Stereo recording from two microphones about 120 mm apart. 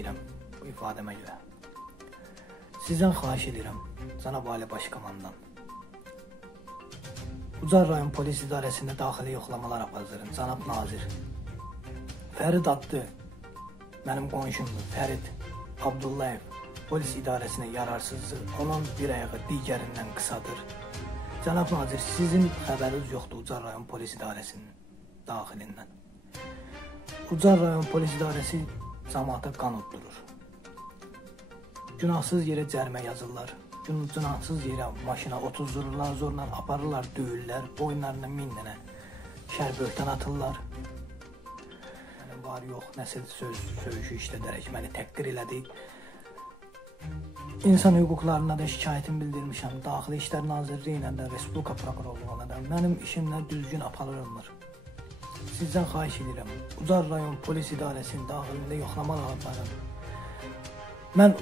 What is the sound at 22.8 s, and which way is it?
Speech, 25° right (ahead or behind).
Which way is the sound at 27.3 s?
20° right (ahead or behind).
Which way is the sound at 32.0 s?
25° right (ahead or behind).